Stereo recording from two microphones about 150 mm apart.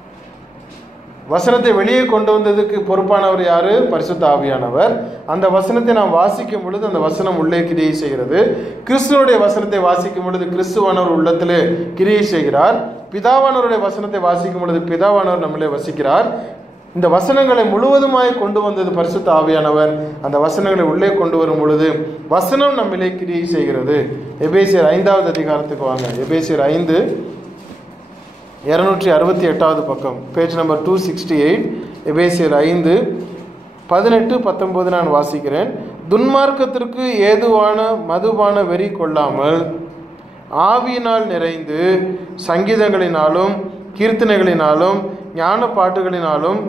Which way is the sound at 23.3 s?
10° right (ahead or behind).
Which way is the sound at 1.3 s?
5° left (ahead or behind).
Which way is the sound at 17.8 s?
25° left (ahead or behind).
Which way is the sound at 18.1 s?
5° left (ahead or behind).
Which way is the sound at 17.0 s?
10° left (ahead or behind).